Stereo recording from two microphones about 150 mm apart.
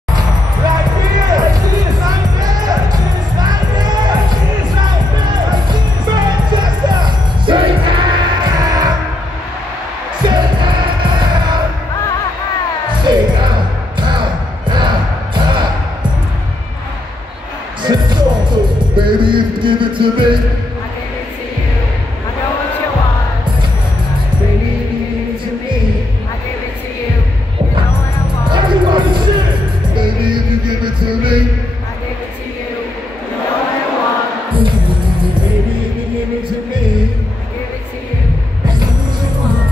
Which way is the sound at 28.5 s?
30° right (ahead or behind).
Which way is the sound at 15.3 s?
30° right (ahead or behind).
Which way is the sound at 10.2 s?
30° right (ahead or behind).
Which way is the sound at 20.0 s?
35° right (ahead or behind).